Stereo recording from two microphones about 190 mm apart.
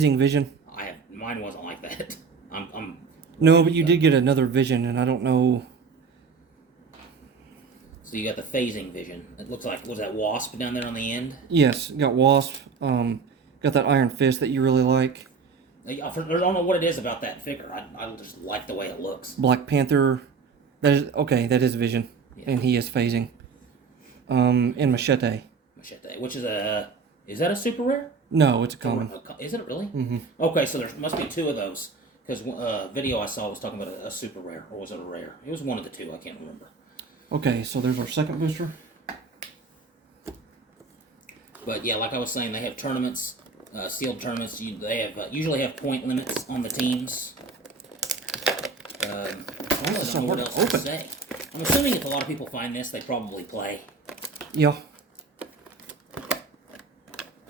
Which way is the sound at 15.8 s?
45° left (ahead or behind).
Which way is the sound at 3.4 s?
60° right (ahead or behind).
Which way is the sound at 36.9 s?
65° right (ahead or behind).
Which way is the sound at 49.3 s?
Centre (ahead or behind).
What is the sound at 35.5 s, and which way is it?
Speech, 45° left (ahead or behind).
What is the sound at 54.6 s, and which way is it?
Speech, 60° right (ahead or behind).